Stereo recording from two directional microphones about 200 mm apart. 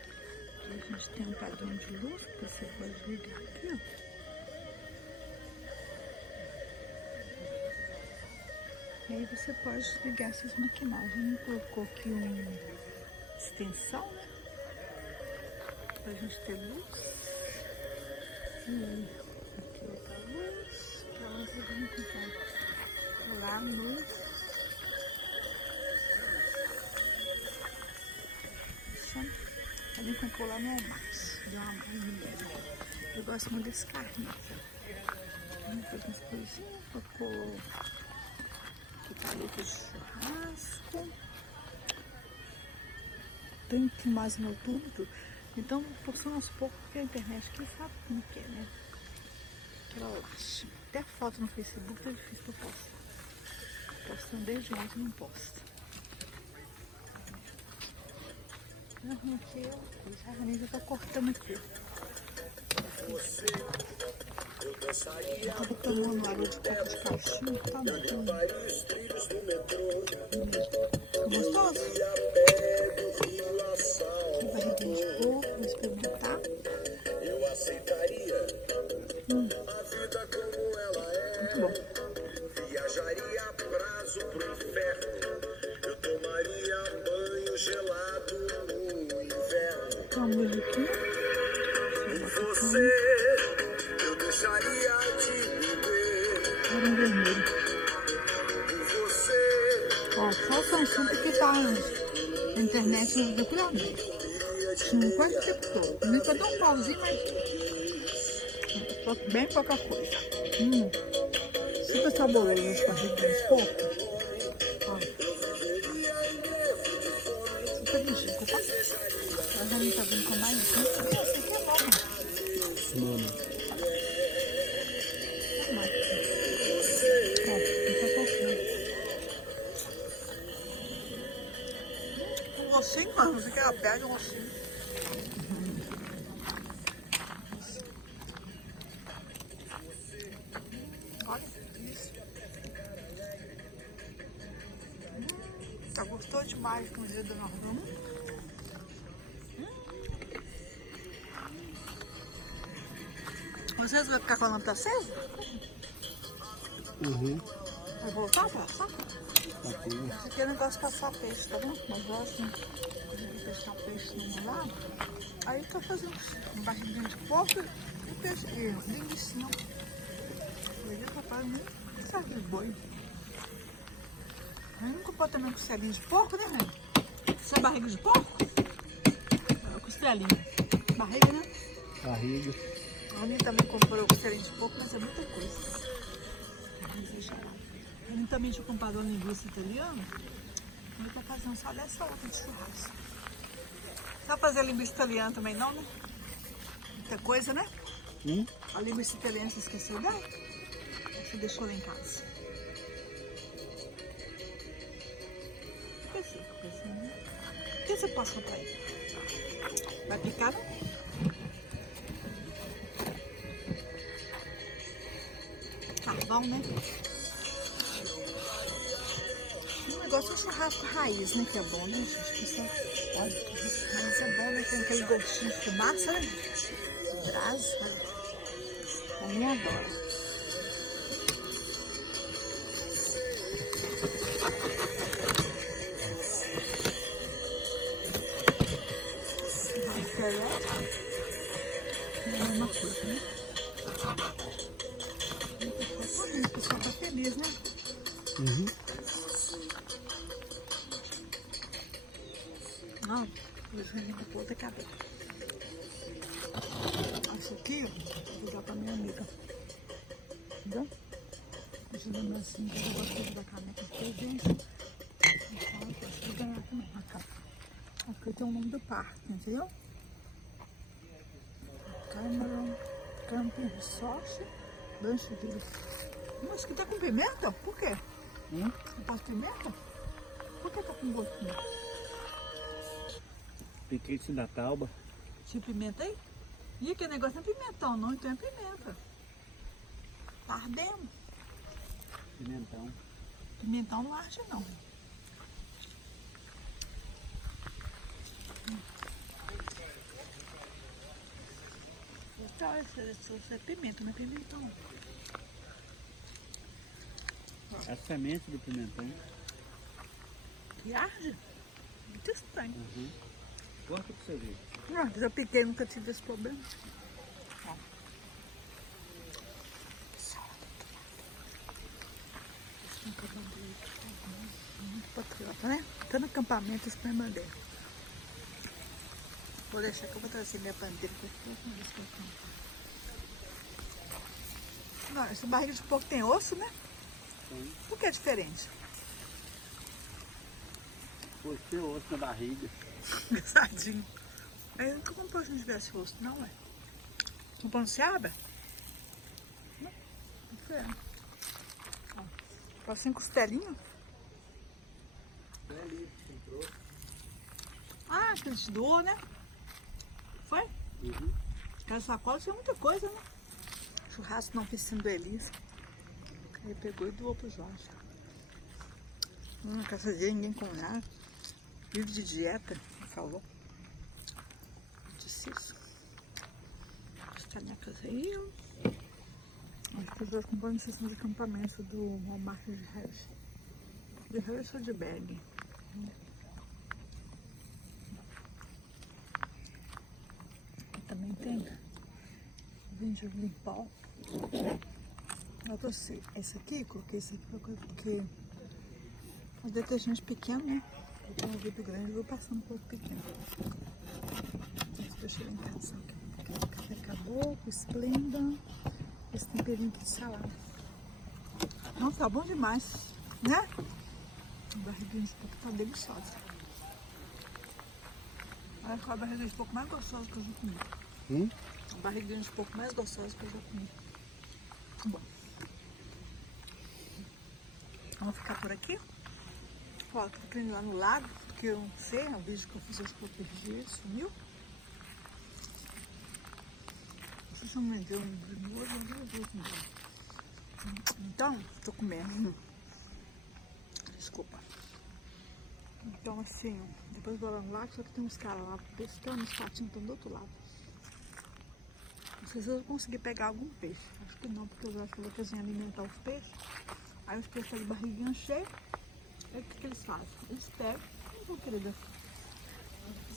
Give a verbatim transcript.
A gente tem um padrão de luz que você pode ligar aqui, ó. E aí você pode ligar essas maquinagens. A gente colocou aqui uma extensão, né? Pra gente ter luz. E aqui outra luz. Pra você ver lá no a gente comprou lá no Walmart. Deu uma maravilha. Eu gosto muito desse carrinho. A gente fez umas coisinhas, colocou paleta de churrasco, tem filmagem no YouTube, então forçando aos poucos, porque a internet aqui sabe como que é, né? Aquela lástima. Até foto no Facebook tá difícil pra postar. Postando desde ontem, não posta. Aqui, ó, a Ranisa tá cortando aqui. Eu tava tomando água de coco de caixinha, tá bom. Gostoso? Barriguinha de coco, vou experimentar. Hum. Muito bom. Viajaria a prazo pro inferno. Eu tomaria banho gelado no inverno. Tá uma musiquinha. Você. Deixaria de viver por vermelho. Você. Ó, só o Samsung que tá na internet no vídeo por aí. Não pode o tempo todo. Nem pra dar um pauzinho, mas bem pouca coisa. Hum. Super saboroso as barriguinhas pouco. Ó. Super ligeiro, tá? A gente tá vindo com mais isso. Esse aqui é bom, né? Mano. Um ossinho, mano, você quer pega um ossinho. Olha isso. Hum, tá gostou demais com o dia do nosso hum? Vocês vão ficar com a lâmpada acesa? Uhum. Vai voltar pra passar? Esse aqui é o negócio de passar peixe, tá vendo? Mas eu assim, deixar peixe no lado. Aí tá fazendo um barriguinho de porco e peixe, e linguiça. Ele tá fazendo carne de boi. Aí nunca pode também costelinha de porco, né, Rê? Isso é barriga de porco? É costelinha. Barriga, né? Barriga. A Aninha também comprou costelinha de porco, mas é muita coisa. Ele também tinha comprado uma linguiça italiana. Ele tá fazendo só dessa outra de churrasco. Não vai fazer linguiça italiana também não, né? Muita coisa, né? Hum? A linguiça italiana você esqueceu dela? Você deixou lá em casa? Pensei, pensei, né? O que você passou pra ele? Vai picar, né? Carvão, né? O negócio é o churrasco raiz, né? Que é bom, né, gente? Isso é... Olha, o churrasco raiz é bom, né? Tem aquele gostinho de fumaça, né? Brasa, né? A minha adora. Churrasco elétrico é a mesma coisa, né? O pessoal tá feliz, né? Uhum. А, вже не було таке. А що Київ? Burada там Америка. Да? Вже до нас не було така не Aqui tem o nome do parque, entendeu? Cameron Camping Resort, Rancho de... Mas que tá com pimenta? Por quê? Hum? Não pode pimenta? Por que tá com gostinho? Piquete da tauba. Tinha pimenta aí? E aquele negócio é pimentão, não? Então é pimenta. Tá ardendo. Pimentão. Pimentão não arde, não. Isso é pimenta, não é pimentão. A semente do pimentão. Que arde? Muito estranho. Uhum. Corta pra você ver. Não, já piquei, nunca tive esse problema. Ó. Muito patriota, né? Tá no acampamento esse minha bandeira. Vou deixar que eu vou trazer minha bandeira para ver se eu tenho. Não, essa barriga de porco tem osso, né? Sim. Por que é diferente? Pode ter osso na barriga. Pesadinho. Aí como pode não tivesse osso? Não, é? Não pode se abre? Não. Não é. Ó, passei costelinho. Ah, que eles doou, né? Foi? Uhum. Aquela sacola tinha muita coisa, né? Churrasco na oficina do Elisa. Ele pegou e doou pro Jorge. Não quer fazer ninguém com nada. Vive de dieta, ele falou. Eu disse isso. As canecas aí. As pessoas comprando sessão de acampamento do Walmart de Harris. De Harris ou de Berg? Também tem vídeo de limpar. Eu trouxe esse aqui, coloquei esse aqui porque o detergente pequeno, né? Eu tenho um vidro grande e vou passando um pouco pequeno. Deixa eu chegar em casa. O café acabou, o Splenda, esse temperinho aqui de salada. Nossa, tá bom demais, né? A barriguinha de porco tá deliciosa. Olha qual a barriguinha de porco mais gostosa que eu já comi. Hum? A barriguinha de porco mais gostosa que eu já comi. Bom. Vamos ficar por aqui. Ó, tô querendo ir lá no lago, porque eu não sei, é um vídeo que eu fiz hoje que eu perdi, sumiu. Vocês não me deu um brimoso, eu não vou comer. Então, tô comendo. Desculpa. Então, assim, depois vou lá no lago, só que tem uns caras lá pescando, os patinhos estão do outro lado. Não sei se eu vou conseguir pegar algum peixe. Acho que não, porque eu já falei que eles iam alimentar os peixes. Aí os peixes estão de barriguinha cheia. Aí o que, que eles fazem? Eles pegam, não vou querer dar.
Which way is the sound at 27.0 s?
30° right (ahead or behind).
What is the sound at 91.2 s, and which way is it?
Music, 10° right (ahead or behind).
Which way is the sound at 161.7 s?
25° right (ahead or behind).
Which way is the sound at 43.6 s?
10° left (ahead or behind).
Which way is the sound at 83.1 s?
5° left (ahead or behind).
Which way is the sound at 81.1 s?
20° left (ahead or behind).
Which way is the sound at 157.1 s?
20° left (ahead or behind).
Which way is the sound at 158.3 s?
30° left (ahead or behind).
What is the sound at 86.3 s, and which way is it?
Music, centre (ahead or behind).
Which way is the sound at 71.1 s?
35° left (ahead or behind).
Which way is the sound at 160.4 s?
15° left (ahead or behind).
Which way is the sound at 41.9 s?
5° left (ahead or behind).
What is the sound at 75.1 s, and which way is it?
Music, 45° left (ahead or behind).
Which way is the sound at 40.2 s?
10° right (ahead or behind).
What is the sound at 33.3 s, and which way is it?
Speech, 20° left (ahead or behind).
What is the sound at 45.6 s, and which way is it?
Speech, 10° left (ahead or behind).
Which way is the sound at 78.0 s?
35° left (ahead or behind).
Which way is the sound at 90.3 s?
10° left (ahead or behind).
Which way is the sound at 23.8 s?
15° right (ahead or behind).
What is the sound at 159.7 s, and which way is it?
Speech, centre (ahead or behind).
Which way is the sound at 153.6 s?
25° left (ahead or behind).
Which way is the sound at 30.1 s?
45° left (ahead or behind).